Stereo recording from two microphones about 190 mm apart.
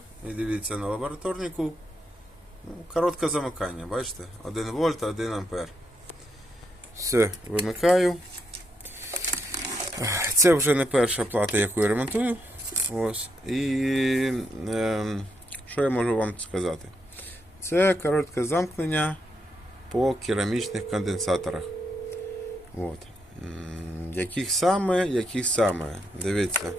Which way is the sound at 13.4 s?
Centre (ahead or behind).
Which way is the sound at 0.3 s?
5° right (ahead or behind).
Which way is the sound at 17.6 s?
10° left (ahead or behind).